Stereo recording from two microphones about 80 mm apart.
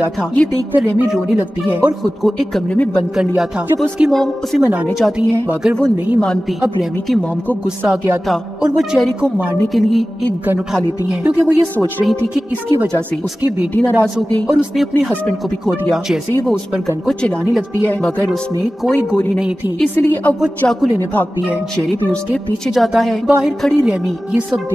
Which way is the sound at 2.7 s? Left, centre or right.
Centre.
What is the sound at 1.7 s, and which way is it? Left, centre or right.
Speech, right.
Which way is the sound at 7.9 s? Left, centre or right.
Centre.